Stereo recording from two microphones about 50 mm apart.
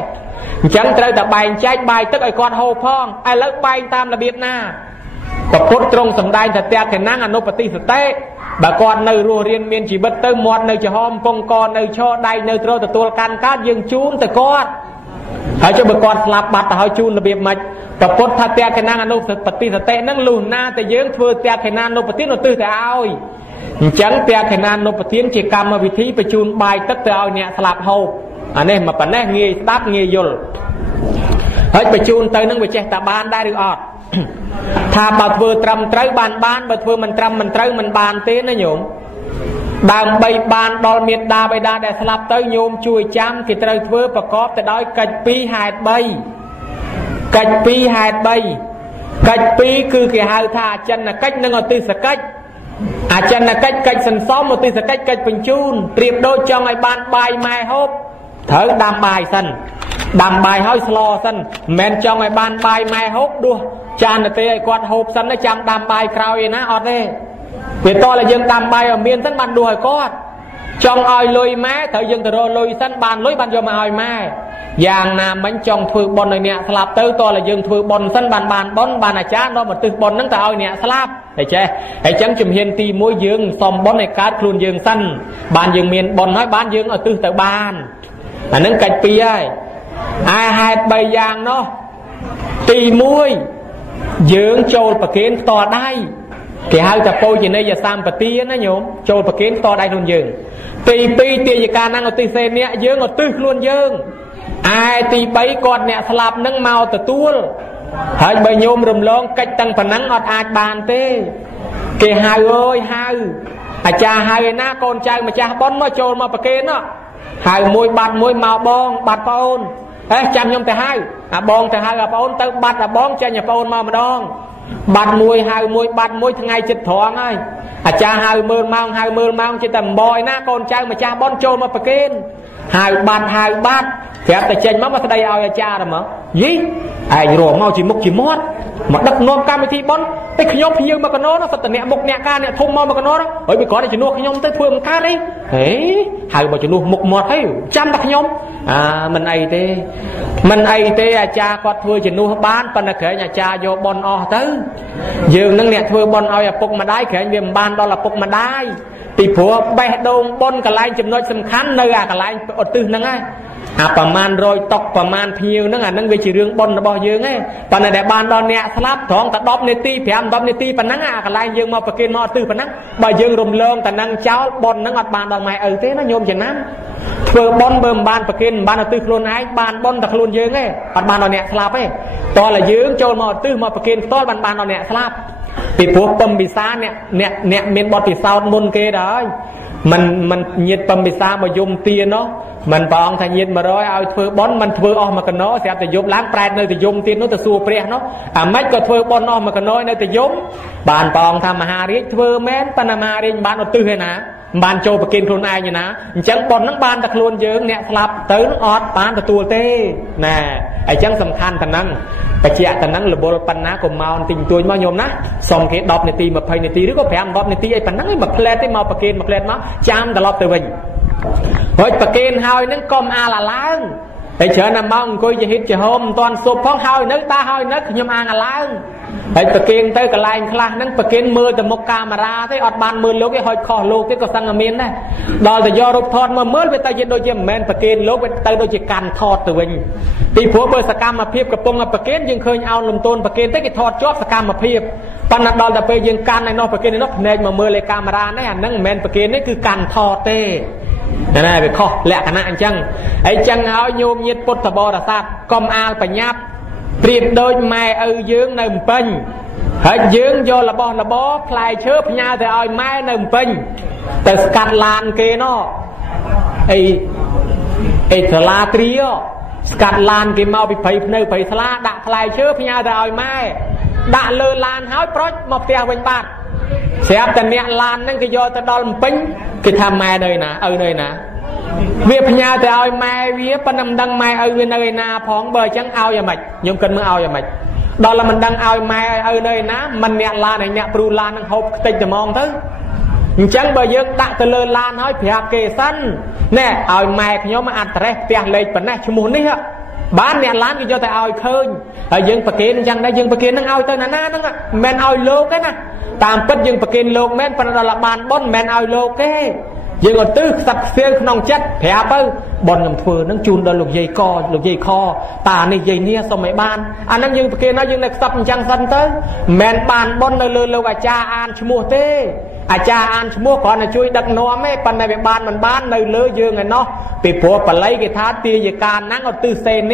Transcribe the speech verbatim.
chẳngត្រូវតែបែងចែកបាយទឹកឲ្យគាត់ហូបផងឥឡូវបែងតាមរបៀបណាប្រពុតត្រង់សម្ដែងថាតេធនាំងអនុបតិសតិបើគាត់នៅរស់រៀនមានជីវិតទៅមាត់នៅចំហកំពង់កនៅឈរដៃនៅត្រូវទទួលកាន់កើតយើងជូនទៅគាត់ហើយចុះបើគាត់ស្លាប់បាត់ទៅហើយជូនរបៀបម៉េចប្រពុតថាតេធនាំងអនុបតិសតិហ្នឹងលុះណាតែយើងធ្វើតេធនានុបទានឧទ្ទិសទៅឲ្យអញ្ចឹងតេធនានុបទានជាកម្មវិធីបញ្ជូនបាយទឹកទៅឲ្យអ្នកស្លាប់ហូបអានេះមកប៉ុណ្ណេះងាយស្ដាប់ងាយយល់ហើយបញ្ជូនទៅនឹងវាចេះតែបានដែរឬអត់ថាបើធ្វើត្រឹមត្រូវបានបានបើធ្វើមិនត្រឹមមិនត្រូវមិនបានទេណាញោមដើម្បីបានដល់មេត្តាបិតាដែលស្លាប់ទៅញោមជួយចាំគេត្រូវធ្វើប្រកបទៅដោយកិច្ចពីរហេតុបីកិច្ចពីរហេតុបីកិច្ចពីរគឺគេហៅថាអចិន្នកិច្ចនិងឧទ្ទិសកិច្ចអចិន្នកិច្ចកិច្ចសន្សំឧទ្ទិសកិច្ចកិច្ចបញ្ជូនប្រៀបដូចចង់ឲ្យបានបាយម៉ែហូបត្រូវដាំបាយសិនដាំបាយហើយស្លសិនមិនមែនចង់ឲ្យបានបាយម៉ែហូបដួសចានទេឲ្យគាត់ហូបសិនចាំដាំបាយក្រោយឯណាអត់ទេពេលតតែយើងដាំបាយឲ្យមានសិនបានដួសឲ្យគាត់ចង់ឲ្យលុយម៉ែត្រូវយើងទៅរកលុយសិនបានលុយបានយកមកឲ្យម៉ែយ៉ាងណាមិញចង់ធ្វើបុណ្យឲ្យអ្នកស្លាប់ទៅតតែយើងធ្វើបុណ្យសិនបានបានបុណ្យបានអាចារ្យនាំមកទិសបុណ្យហ្នឹងទៅឲ្យអ្នកស្លាប់តែចេះហើយចឹងជំហានទីមួយយើងសុំបុណ្យឲ្យកើតខ្លួនយើងសិនបានយើងមានបុណ្យហើយបានយើងឲ្យទិសទៅបានអាហ្នឹងកិច្ចពីរហើយអាហេតុបីយ៉ាងនោះទីមួយយើងចូលប្រគេនផ្ទាល់ដៃគេហៅថាពោជនីយសម្បទាណាញោមចូលប្រគេនផ្ទាល់ដៃខ្លួនយើងទីពីរទាយកាnăngឧទ្ទិសេនៈយើងឧទ្ទិសខ្លួនយើងឯទីបីគាត់អ្នកស្លាប់នឹងមកទទួលហើយបើញោមរំលងកិច្ចទាំងប៉ុណ្ណឹងអត់អាចបានទេគេហៅអើយហៅអាចារ្យហៅឯណាកូនចៅម្ចាស់បុណ្យមកចូលមកប្រគេនហៅមួយបាត់មួយមកបងបាត់ប្អូនហេចាំខ្ញុំទៅហៅអាបងទៅហៅអាប្អូនទៅបាត់អាបងចេញអាប្អូនមកម្ដងបាត់មួយហៅមួយបាត់មួយថ្ងៃចិត្តត្រង់ហើយអាចារ្យហៅមើលម៉ោងហៅមើលម៉ោងចិត្តតែអំបយណាកូនចៅម្ចាស់បុណ្យចូលមកប្រគេនហៅបាត់ហៅបាត់ប្រាប់តែចេញមកមកស្ដីឲ្យអាចារ្យទៅមកយីឯងរួមមកជាមុខជាមាត់មកដឹកនាំកម្មវិធីបុណ្យតែខ្ញុំភ្ញៀវមកកណោនោះសត្វអ្នកមុខអ្នកការអ្នកធំមកមកកណោនោះហើយវាគាត់តែជំនួសខ្ញុំទៅធ្វើមិនកើតអីហេហៅមកជំនួសមុខមាត់ហើយចាំតែខ្ញុំអាមិនអីទេមិនអីទេអាចារ្យគាត់ធ្វើជំនួសបានប៉ុន្តែក្រែងអាចារ្យយកបុណ្យអស់ទៅយើងនឹងអ្នកធ្វើបុណ្យឲ្យឪពុកម្ដាយក្រែងវាមិនបានដល់ឪពុកម្ដាយពីព្រោះបេះដូងបុណ្យកន្លែងចំណុចសំខាន់នៅអាកន្លែងឧទ្ទិសហ្នឹងហើយអាប្រមាណរយតុកប្រមាណភ្ញៀវហ្នឹងអាហ្នឹងវាជារឿងបុណ្យរបស់យើងឯងប៉ុន្តែដែលបានដល់អ្នកស្លាប់ត្រង់តែដប់នាទីប្រាំ ដប់នាទីប៉ុណ្ណឹងអាកន្លែងយើងមកប្រគេនមកឧទ្ទិសប៉ុណ្ណឹងបើយើងរំលងតែនឹងចោលបុណ្យហ្នឹងអត់បានដល់ម៉ែឪទេណាញោមចំណាំ vừa bon bơm ban bạc kiên ban là tư luôn ái ban bon đặc luôn dương ấy ban ban nó nẹt slap ấy to là dương trôi mò tư mò bạc kiên to ban ban nó nẹt slap bị buộc bơm bị xa nẹt nẹt nẹt miền bọt bị sao môn kê đó mình mình nhiệt bơm bị xa mà dùng tiền nó mình bong thành nhiệt mà rồi ao vừa bon mình vừa o mà cần nó sẽ phải dùng láng prai nơi thì dùng tiền nó từ xua pre nó à mấy cái vừa bon o mà cần nói nơi thì dùng bàn bong tham mà hà riết vừa mến panama riết ban nó tư hay nà ban châu bạc kiên luôn ai như ná chẳng bọn nó ban đặc luôn dương nẹt slap tới nó ọt ban từ tua tê nè ai chẳng sầm khăn thằng năng bạch chẹt thằng năng là bồ pan ná của màu tình tôi bao nhôm ná xong cái đọp này tì mà phơi này tì đứa có phải đọp này tì ai pan năng ấy mà plét ấy màu bạc kiên mà plét nó chăm đọp từ mình rồi bạc kiên hai nó com a là láng để chờ nằm mong coi gì hết chờ hôm toàn sụp phong hai nước ta hai nước nhưng a là láng để bạc kiên tới cái line khla nó bạc kiên mưa từ một camera thấy ọt ban mưa lố cái hơi khó lố cái có sang ở miền này đó là do rụp thọt mà mới về tay trên đôi chân men bạc kiên lố về tay đôi chân càn thọt từ mình thì phố bơi sạc cam mà phiệpกับปงbạc kiên nhưng khơi ao lùm tôn bạc kiên tới cái thọt chót sạc cam mà phiệp pan đó làไปยังกันในนอกบากเกนในนอกในมาเมื่อเลยกามราเนี่ยนั่งแมนบากเกนนี่คือการทอเต้นั่นแหละไปข้อแหละขณะอันจังไอ้จังเอาโยมยิดพุทธบริษัทกรมอาลปัญญาเปรียบโดยแม่เออยืงในมเป็นเฮ้ยยืงโยละบอละบอพลายเชื้อพญาแต่เอาแม่ในมเป็นแต่สกัดลานเกนอไอ้ไอ้สลาตรีอสกัดลานเกมเอาไปไปเนยไปสลาด่าพลายเชื้อพญาแต่เอาแม่ด่าเลือลานหายปล่อยมาเตียงเป็นบ้านเสียแต่เนี่ยลานนั่นก็โยตะดอลปิ้งคือทำแม่เลยนะเออเลยนะเวียพญาแต่เอาแม่เวียปนำดังแม่เออเลยนะพ้องเบอร์จังเอาอย่างไรยมกันเมื่อเอาอย่างไรดอลมันดังเอาแม่เออเลยนะมันเนี่ยลานเนี่ยปลูลานนั่งหอบติดจะมองถึงจังเบอร์เยอะด่าแต่เลือลานหายเพียเกสันเนี่ยเอาแม่ขยมมาอัดแต่เตียงเลยปนแน่ชั่วโมงนี้ฮะบ้านเนี่ยร้านก็จะแต่เอาเคยยังปะเกนยังได้ยังปะเกนนั่งเอาเตอร์นานั่งอ่ะแมนเอาโลกแค่น่ะตามปัจยังปะเกนโลกแมนปนดาลบานบอนแมนเอาโลกแค่ยังก็ตื้อสักเสียงขนมจัดแผลไปบอลยังเฟื่อนั่งจูนดอลลูกใหญ่คอลูกใหญ่คอตาในใหญ่เนี่ยสมัยบ้านอันนั้นยังปะเกนนะยังในสับจังสันเตอร์แมนบานบอนเลยเลยเลยอาจารย์อ่านชั่วโมงเต้อาจารย์อ่านชั่วโมงก่อนนะช่วยดักนัวไม่ปันในบ้านมันบ้านเลยเลยยังไงเนาะปีผัวปลายกีธาตียการนั่งเอาตื้อเซน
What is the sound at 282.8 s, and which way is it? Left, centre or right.
A man's voice, left.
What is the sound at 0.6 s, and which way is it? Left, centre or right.
A man's voice, left.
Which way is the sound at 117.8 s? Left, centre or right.
Left.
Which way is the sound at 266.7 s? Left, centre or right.
Left.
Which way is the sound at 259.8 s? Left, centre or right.
Left.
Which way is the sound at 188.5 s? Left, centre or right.
Left.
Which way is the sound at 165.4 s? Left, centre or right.
Left.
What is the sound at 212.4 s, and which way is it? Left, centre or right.
A man's voice, left.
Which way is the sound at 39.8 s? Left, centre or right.
Left.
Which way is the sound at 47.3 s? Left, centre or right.
Left.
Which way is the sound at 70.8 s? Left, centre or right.
Left.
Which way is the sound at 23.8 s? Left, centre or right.
Left.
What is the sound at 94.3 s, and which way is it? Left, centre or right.
A man's voice, left.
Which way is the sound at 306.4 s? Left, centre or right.
Left.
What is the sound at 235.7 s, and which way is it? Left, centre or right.
A man's voice, left.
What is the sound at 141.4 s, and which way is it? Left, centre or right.
A man's voice, left.